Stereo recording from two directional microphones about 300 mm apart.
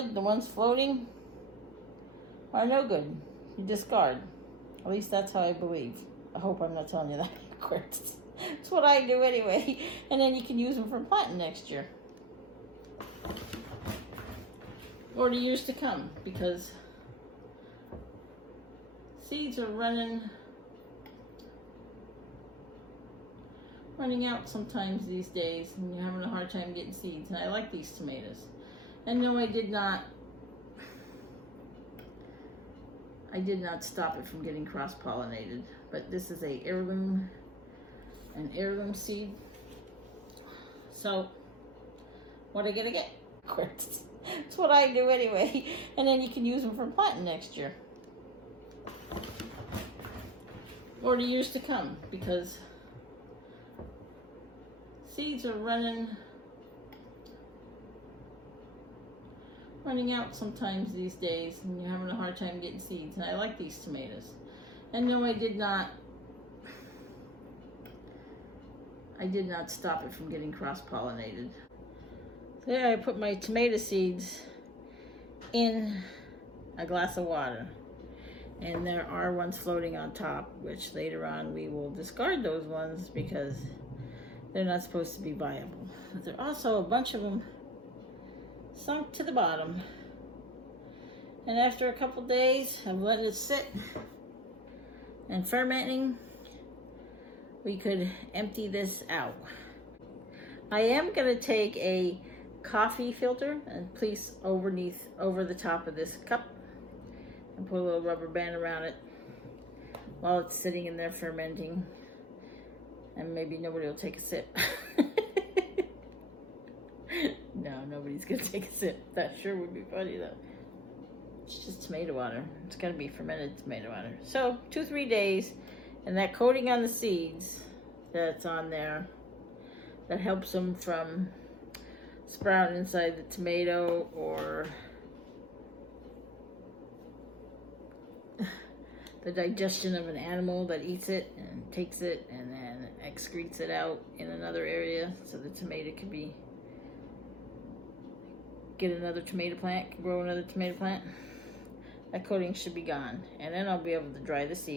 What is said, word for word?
The ones floating are no good. You discard. At least that's how I believe. I hope I'm not telling you that backwards. That's what I do anyway. And then you can use them for planting next year. Or the years to come, because seeds are running running out sometimes these days, and you're having a hard time getting seeds. And I like these tomatoes. And no, I did not I did not stop it from getting cross-pollinated, but this is a heirloom an heirloom seed. So what I gotta get? Quartz. That's what I do anyway. And then you can use them for planting next year. Or the years to come, because seeds are running running out sometimes these days, and you're having a hard time getting seeds. And I like these tomatoes. And no, I did not I did not stop it from getting cross-pollinated. There I put my tomato seeds in a glass of water. And there are ones floating on top, which later on we will discard those ones because they're not supposed to be viable. But there are also a bunch of them sunk to the bottom. And after a couple days of letting it sit and fermenting, we could empty this out. I am gonna take a coffee filter and place underneath, over the top of this cup, and put a little rubber band around it while it's sitting in there fermenting, and maybe nobody will take a sip. No, nobody's gonna take a sip. That sure would be funny though. It's just tomato water. It's gotta be fermented tomato water. So two, three days, and that coating on the seeds that's on there, that helps them from sprouting inside the tomato or the digestion of an animal that eats it and takes it and then excretes it out in another area, so the tomato could be get another tomato plant, can grow another tomato plant. That coating should be gone, and then I'll be able to dry the seed.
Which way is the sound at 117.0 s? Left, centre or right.
Centre.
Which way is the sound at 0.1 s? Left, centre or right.
Centre.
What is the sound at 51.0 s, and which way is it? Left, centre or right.
A woman's voice, centre.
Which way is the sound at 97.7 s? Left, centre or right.
Centre.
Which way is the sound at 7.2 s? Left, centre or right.
Centre.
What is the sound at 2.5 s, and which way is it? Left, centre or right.
A woman's voice, centre.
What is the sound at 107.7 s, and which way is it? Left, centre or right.
A woman's voice, centre.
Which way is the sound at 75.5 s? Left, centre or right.
Centre.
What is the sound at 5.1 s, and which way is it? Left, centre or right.
A woman's voice, centre.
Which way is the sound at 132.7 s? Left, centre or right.
Centre.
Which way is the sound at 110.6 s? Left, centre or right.
Centre.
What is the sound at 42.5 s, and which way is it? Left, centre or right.
A woman's voice, centre.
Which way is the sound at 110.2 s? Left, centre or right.
Centre.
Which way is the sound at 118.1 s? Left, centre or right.
Centre.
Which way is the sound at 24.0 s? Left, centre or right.
Centre.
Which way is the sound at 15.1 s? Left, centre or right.
Centre.